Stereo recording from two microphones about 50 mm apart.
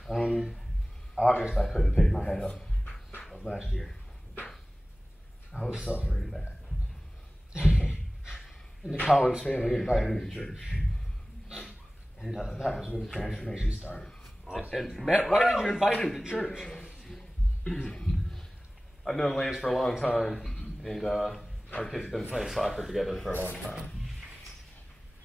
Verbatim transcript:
Um, August, I couldn't pick my head up of last year. I was suffering bad. And the Collins family invited me to church. And uh, that was when the transformation started. And, and Matt, why did you invite him to church? I've known Lance for a long time, and uh, our kids have been playing soccer together for a long time.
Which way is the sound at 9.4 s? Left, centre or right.
Centre.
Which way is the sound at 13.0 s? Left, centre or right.
Centre.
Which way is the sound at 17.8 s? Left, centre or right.
Centre.